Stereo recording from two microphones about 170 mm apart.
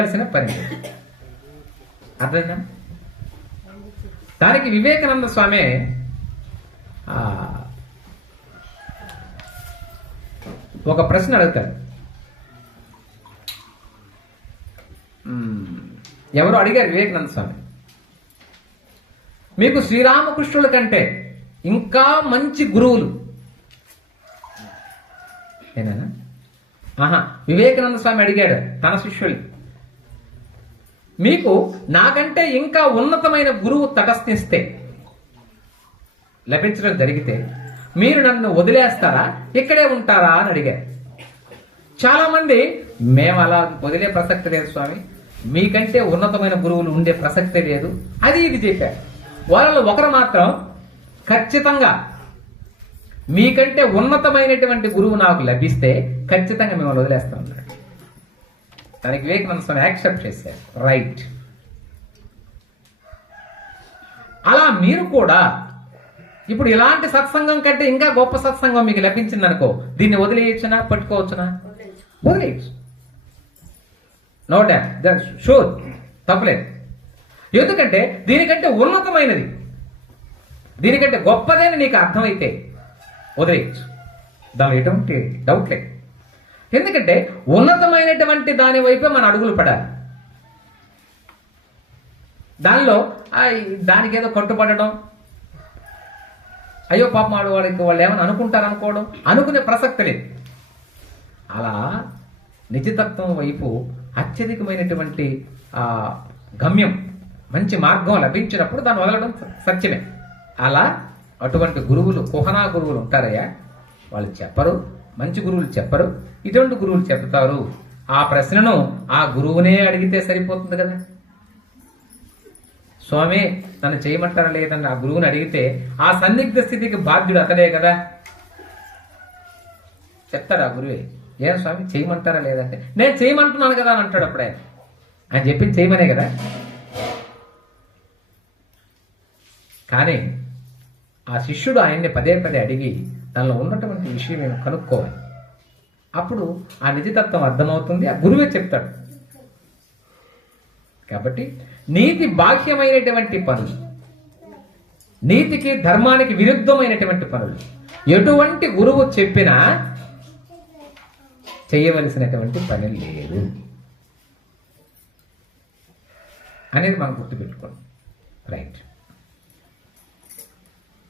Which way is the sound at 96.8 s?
35° left (ahead or behind).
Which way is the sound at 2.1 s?
40° left (ahead or behind).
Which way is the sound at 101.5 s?
35° left (ahead or behind).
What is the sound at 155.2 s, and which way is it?
Speech, 35° left (ahead or behind).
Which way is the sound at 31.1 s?
35° left (ahead or behind).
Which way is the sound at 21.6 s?
35° left (ahead or behind).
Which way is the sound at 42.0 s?
35° left (ahead or behind).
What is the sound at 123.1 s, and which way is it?
Speech, 35° left (ahead or behind).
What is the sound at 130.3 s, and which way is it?
Speech, 35° left (ahead or behind).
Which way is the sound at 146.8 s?
35° left (ahead or behind).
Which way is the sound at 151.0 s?
35° left (ahead or behind).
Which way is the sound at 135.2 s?
35° left (ahead or behind).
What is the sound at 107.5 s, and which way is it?
Speech, 35° left (ahead or behind).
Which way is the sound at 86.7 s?
35° left (ahead or behind).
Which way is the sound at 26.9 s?
35° left (ahead or behind).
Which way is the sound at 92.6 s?
35° left (ahead or behind).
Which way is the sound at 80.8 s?
35° left (ahead or behind).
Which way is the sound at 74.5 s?
35° left (ahead or behind).